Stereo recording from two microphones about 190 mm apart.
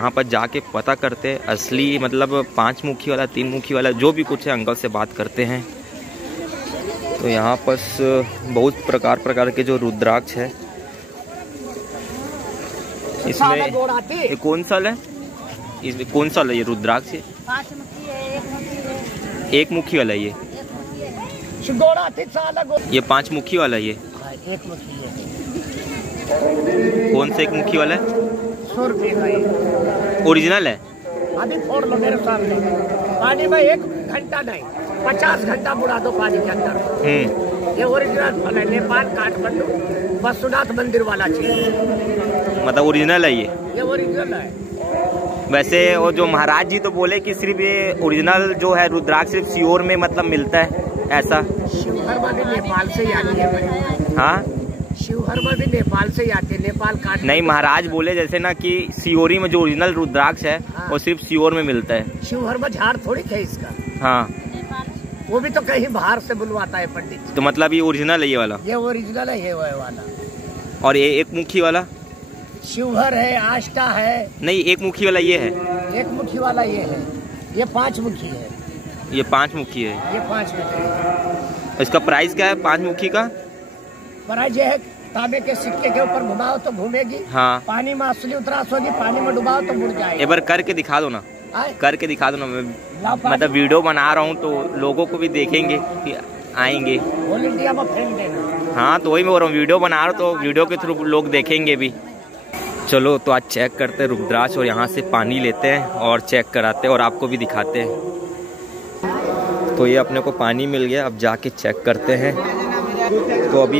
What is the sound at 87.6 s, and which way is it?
A man's voice, 20° right (ahead or behind).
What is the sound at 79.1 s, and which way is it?
Speech, centre (ahead or behind).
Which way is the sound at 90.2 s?
Centre (ahead or behind).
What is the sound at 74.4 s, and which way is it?
Speech, centre (ahead or behind).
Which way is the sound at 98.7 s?
5° right (ahead or behind).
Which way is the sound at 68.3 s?
Centre (ahead or behind).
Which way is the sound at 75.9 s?
30° right (ahead or behind).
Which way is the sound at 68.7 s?
25° right (ahead or behind).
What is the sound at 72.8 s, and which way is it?
A man's voice, 30° right (ahead or behind).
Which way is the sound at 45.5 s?
Centre (ahead or behind).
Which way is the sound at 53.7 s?
10° right (ahead or behind).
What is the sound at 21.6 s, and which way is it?
A man's voice, 35° right (ahead or behind).